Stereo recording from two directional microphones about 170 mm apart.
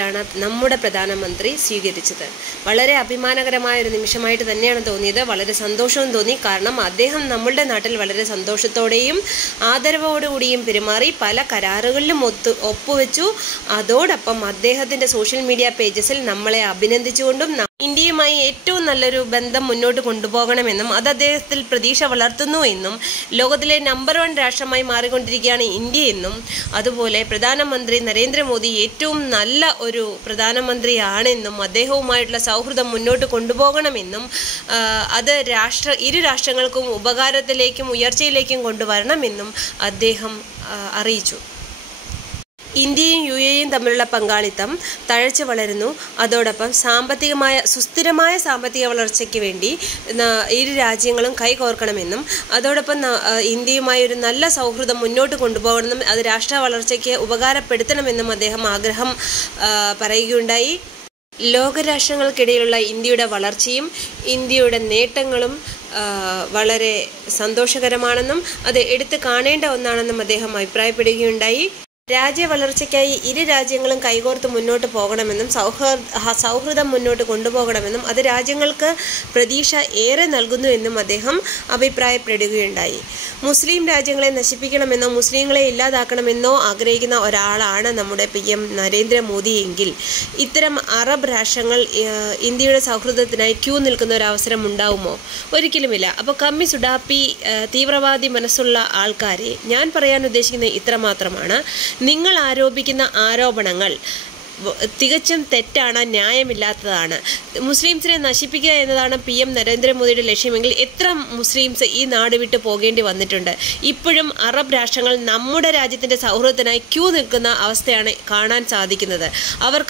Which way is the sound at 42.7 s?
10° right (ahead or behind).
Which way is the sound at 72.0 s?
10° right (ahead or behind).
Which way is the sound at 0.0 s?
15° right (ahead or behind).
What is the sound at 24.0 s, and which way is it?
A woman's voice, 10° right (ahead or behind).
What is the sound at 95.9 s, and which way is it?
Speech, 35° right (ahead or behind).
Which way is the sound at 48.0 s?
15° right (ahead or behind).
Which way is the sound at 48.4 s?
5° right (ahead or behind).